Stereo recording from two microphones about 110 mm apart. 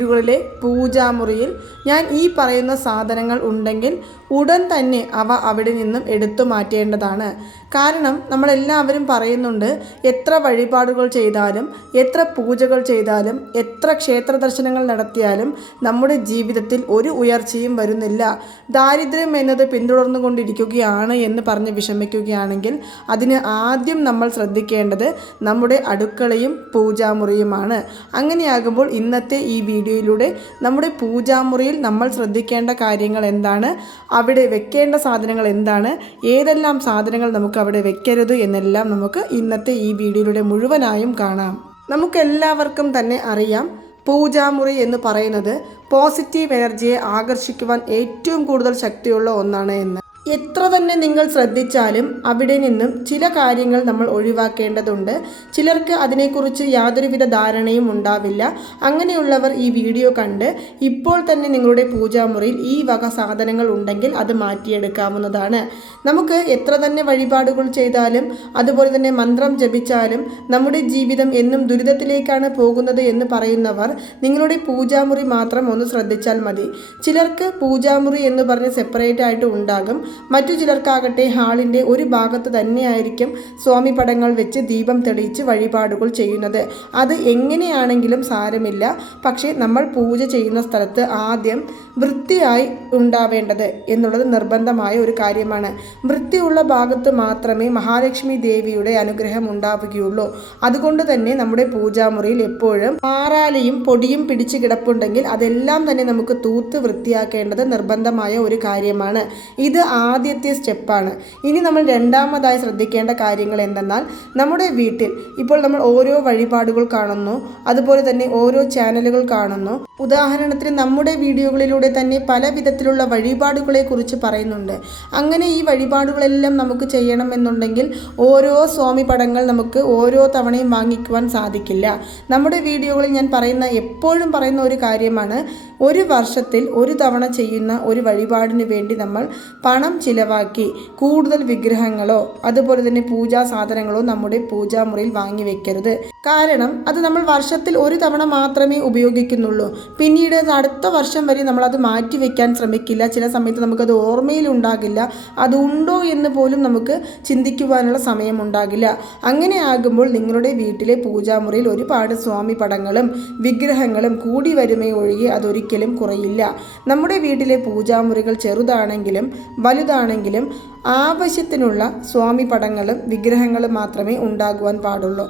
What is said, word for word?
വീടുകളിലെ പൂജാമുറിയിൽ ഞാൻ ഈ പറയുന്ന സാധനങ്ങൾ ഉണ്ടെങ്കിൽ ഉടൻ തന്നെ അവ അവിടെ നിന്നും എടുത്തു മാറ്റേണ്ടതാണ്. കാരണം നമ്മളെല്ലാവരും പറയുന്നുണ്ട്, എത്ര വഴിപാടുകൾ ചെയ്താലും എത്ര പൂജകൾ ചെയ്താലും എത്ര ക്ഷേത്ര ദർശനങ്ങൾ നടത്തിയാലും നമ്മുടെ ജീവിതത്തിൽ ഒരു ഉയർച്ചയും വരുന്നില്ല, ദാരിദ്ര്യം എന്നത് പിന്തുടർന്നു കൊണ്ടിരിക്കുകയാണ് എന്ന് പറഞ്ഞ് വിഷമിക്കുകയാണെങ്കിൽ അതിന് ആദ്യം നമ്മൾ ശ്രദ്ധിക്കേണ്ടത് നമ്മുടെ അടുക്കളയും പൂജാമുറിയുമാണ്. അങ്ങനെയാകുമ്പോൾ ഇന്നത്തെ ഈ വീഡിയോയിലൂടെ നമ്മുടെ പൂജാമുറിയിൽ നമ്മൾ ശ്രദ്ധിക്കേണ്ട കാര്യങ്ങൾ എന്താണ്, അവിടെ വെക്കേണ്ട സാധനങ്ങൾ എന്താണ്, ഏതെല്ലാം സാധനങ്ങൾ നമുക്ക് അവിടെ വെക്കരുത് എന്നെല്ലാം നമുക്ക് ഇന്നത്തെ ഈ വീഡിയോയിലൂടെ മുഴുവനായും കാണാം. നമുക്കെല്ലാവർക്കും തന്നെ അറിയാം, പൂജാമുറി എന്ന് പറയുന്നത് പോസിറ്റീവ് എനർജിയെ ആകർഷിക്കുവാൻ ഏറ്റവും കൂടുതൽ ശക്തിയുള്ള ഒന്നാണ് എന്ന്. എത്ര തന്നെ നിങ്ങൾ ശ്രദ്ധിച്ചാലും അവിടെ നിന്നും ചില കാര്യങ്ങൾ നമ്മൾ ഒഴിവാക്കേണ്ടതുണ്ട്. ചിലർക്ക് അതിനെക്കുറിച്ച് യാതൊരുവിധ ധാരണയും ഉണ്ടാവില്ല. അങ്ങനെയുള്ളവർ ഈ വീഡിയോ കണ്ട് ഇപ്പോൾ തന്നെ നിങ്ങളുടെ പൂജാമുറിയിൽ ഈ വക സാധനങ്ങൾ ഉണ്ടെങ്കിൽ അത് മാറ്റിയെടുക്കാവുന്നതാണ്. നമുക്ക് എത്ര തന്നെ വഴിപാടുകൾ ചെയ്താലും അതുപോലെ തന്നെ മന്ത്രം ജപിച്ചാലും നമ്മുടെ ജീവിതം എന്നും ദുരിതത്തിലേക്കാണ് പോകുന്നത് എന്ന് പറയുന്നവർ നിങ്ങളുടെ പൂജാമുറി മാത്രം ഒന്ന് ശ്രദ്ധിച്ചാൽ മതി. ചിലർക്ക് പൂജാമുറി എന്ന് പറഞ്ഞ് സെപ്പറേറ്റ് ആയിട്ട് ഉണ്ടാകും. മറ്റു ചിലർക്കാകട്ടെ ഹാളിൻ്റെ ഒരു ഭാഗത്ത് തന്നെയായിരിക്കും സ്വാമി പടങ്ങൾ വെച്ച് ദീപം തെളിയിച്ച് വഴിപാടുകൾ ചെയ്യുന്നത്. അത് എങ്ങനെയാണെങ്കിലും സാരമില്ല, പക്ഷേ നമ്മൾ പൂജ ചെയ്യുന്ന സ്ഥലത്ത് ആദ്യം വൃത്തിയായി ഉണ്ടാവേണ്ടത് എന്നുള്ളത് നിർബന്ധമായ ഒരു കാര്യമാണ്. വൃത്തിയുള്ള ഭാഗത്ത് മാത്രമേ മഹാലക്ഷ്മി ദേവിയുടെ അനുഗ്രഹം ഉണ്ടാവുകയുള്ളൂ. അതുകൊണ്ട് തന്നെ നമ്മുടെ പൂജാമുറിയിൽ എപ്പോഴും മാറാലയും പൊടിയും പിടിച്ച് കിടപ്പുണ്ടെങ്കിൽ അതെല്ലാം തന്നെ നമുക്ക് തൂത്ത് വൃത്തിയാക്കേണ്ടത് നിർബന്ധമായ ഒരു കാര്യമാണ്. ഇത് ആദ്യത്തെ സ്റ്റെപ്പാണ്. ഇനി നമ്മൾ രണ്ടാമതായി ശ്രദ്ധിക്കേണ്ട കാര്യങ്ങൾ എന്തെന്നാൽ, നമ്മുടെ വീട്ടിൽ ഇപ്പോൾ നമ്മൾ ഓരോ വഴിപാടുകൾ കാണുന്നു, അതുപോലെ തന്നെ ഓരോ ചാനലുകൾ കാണുന്നു. ഉദാഹരണത്തിന് നമ്മുടെ വീഡിയോകളിലൂടെ തന്നെ പല വിധത്തിലുള്ള വഴിപാടുകളെ കുറിച്ച് പറയുന്നുണ്ട്. അങ്ങനെ ഈ വഴിപാടുകളെല്ലാം നമുക്ക് ചെയ്യണമെന്നുണ്ടെങ്കിൽ ഓരോ സ്വാമി പടങ്ങൾ നമുക്ക് ഓരോ തവണയും വാങ്ങിക്കുവാൻ സാധിക്കില്ല. നമ്മുടെ വീഡിയോകളിൽ ഞാൻ പറയുന്ന എപ്പോഴും പറയുന്ന ഒരു കാര്യമാണ്, ഒരു വർഷത്തിൽ ഒരു തവണ ചെയ്യുന്ന ഒരു വഴിപാടിന് വേണ്ടി നമ്മൾ പണം ചിലവാക്കി കൂടുതൽ വിഗ്രഹങ്ങളോ അതുപോലെ തന്നെ പൂജാ സാധനങ്ങളോ നമ്മുടെ പൂജാമുറിയിൽ വാങ്ങി വെക്കരുത്. കാരണം അത് നമ്മൾ വർഷത്തിൽ ഒരു തവണ മാത്രമേ ഉപയോഗിക്കുന്നുള്ളൂ. പിന്നീട് അടുത്ത വർഷം വരെ നമ്മളത് മാറ്റി വെക്കാൻ ശ്രമിക്കില്ല. ചില സമയത്ത് നമുക്കത് ഓർമ്മയിൽ ഉണ്ടാകില്ല, അത് ഉണ്ടോ എന്ന് പോലും നമുക്ക് ചിന്തിക്കുവാനുള്ള സമയം ഉണ്ടാകില്ല. അങ്ങനെ ആകുമ്പോൾ നിങ്ങളുടെ വീട്ടിലെ പൂജാമുറിയിൽ ഒരുപാട് സ്വാമി പടങ്ങളും വിഗ്രഹങ്ങളും കൂടി വരുമേ ഒഴികെ അതൊരിക്കലും കുറയില്ല. നമ്മുടെ വീട്ടിലെ പൂജാമുറികൾ ചെറുതാണെങ്കിലും വലുതാണെങ്കിലും ആവശ്യത്തിനുള്ള സ്വാമി പടങ്ങളും വിഗ്രഹങ്ങളും മാത്രമേ ഉണ്ടാകുവാൻ പാടുള്ളൂ.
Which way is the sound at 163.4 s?
35° right (ahead or behind).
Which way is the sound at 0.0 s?
45° right (ahead or behind).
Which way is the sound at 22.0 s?
45° right (ahead or behind).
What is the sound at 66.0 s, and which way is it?
A woman's voice, 45° right (ahead or behind).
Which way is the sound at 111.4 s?
30° right (ahead or behind).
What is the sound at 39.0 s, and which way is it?
A woman's voice, 50° right (ahead or behind).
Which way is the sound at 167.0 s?
30° right (ahead or behind).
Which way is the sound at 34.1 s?
35° right (ahead or behind).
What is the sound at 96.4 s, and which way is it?
A woman's voice, 50° right (ahead or behind).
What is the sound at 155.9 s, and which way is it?
A woman's voice, 45° right (ahead or behind).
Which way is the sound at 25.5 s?
35° right (ahead or behind).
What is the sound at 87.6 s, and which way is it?
A woman's voice, 40° right (ahead or behind).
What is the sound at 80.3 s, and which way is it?
A woman's voice, 40° right (ahead or behind).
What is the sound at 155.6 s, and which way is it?
A woman's voice, 20° right (ahead or behind).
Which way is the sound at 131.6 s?
50° right (ahead or behind).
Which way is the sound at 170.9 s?
35° right (ahead or behind).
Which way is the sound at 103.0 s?
50° right (ahead or behind).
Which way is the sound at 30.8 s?
35° right (ahead or behind).